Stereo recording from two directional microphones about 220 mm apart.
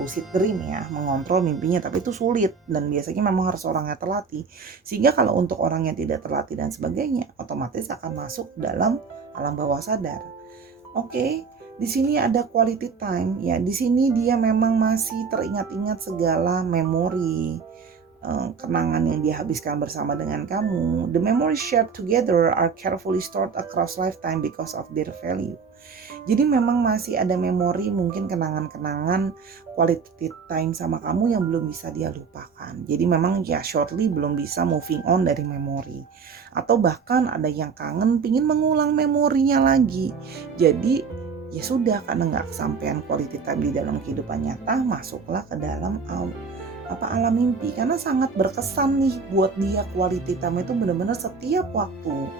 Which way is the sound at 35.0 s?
45° right (ahead or behind).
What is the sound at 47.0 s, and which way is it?
Speech, 45° right (ahead or behind).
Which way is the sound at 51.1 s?
45° right (ahead or behind).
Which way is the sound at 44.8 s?
40° right (ahead or behind).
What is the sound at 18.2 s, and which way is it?
Speech, 45° right (ahead or behind).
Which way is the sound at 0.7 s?
40° right (ahead or behind).